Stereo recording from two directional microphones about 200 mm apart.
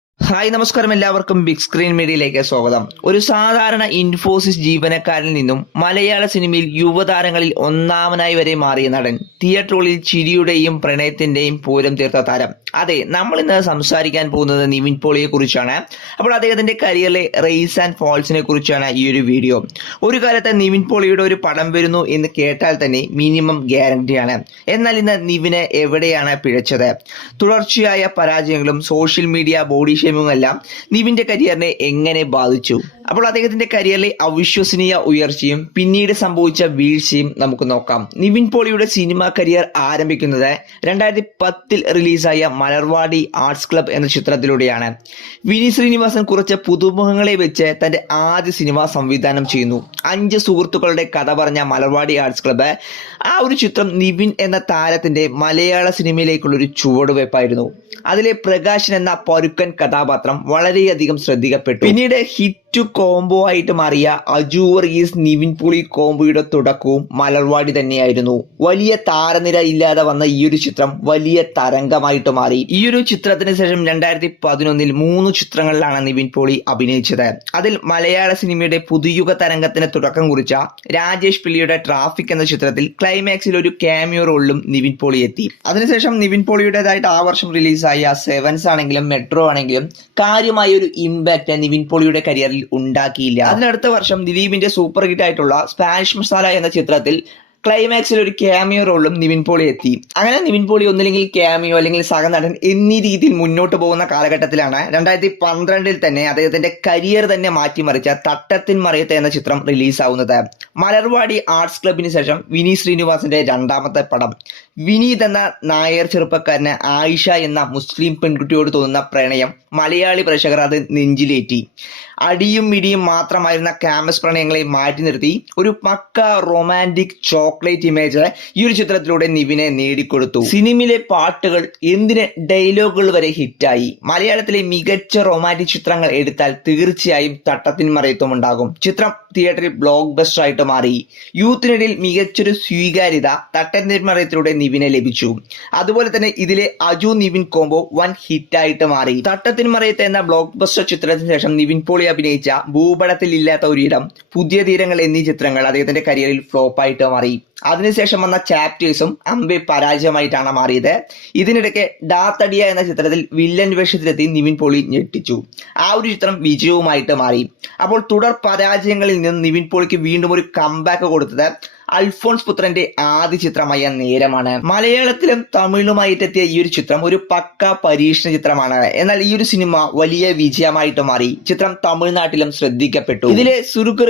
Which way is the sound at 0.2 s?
50° left (ahead or behind).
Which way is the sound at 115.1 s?
40° left (ahead or behind).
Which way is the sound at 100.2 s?
30° left (ahead or behind).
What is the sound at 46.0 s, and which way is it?
Speech, 40° left (ahead or behind).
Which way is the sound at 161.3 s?
40° left (ahead or behind).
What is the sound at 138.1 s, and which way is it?
Speech, 40° left (ahead or behind).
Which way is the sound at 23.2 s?
45° left (ahead or behind).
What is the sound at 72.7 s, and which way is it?
Speech, 50° left (ahead or behind).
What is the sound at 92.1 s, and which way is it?
Speech, 30° left (ahead or behind).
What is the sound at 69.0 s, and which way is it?
Speech, 25° left (ahead or behind).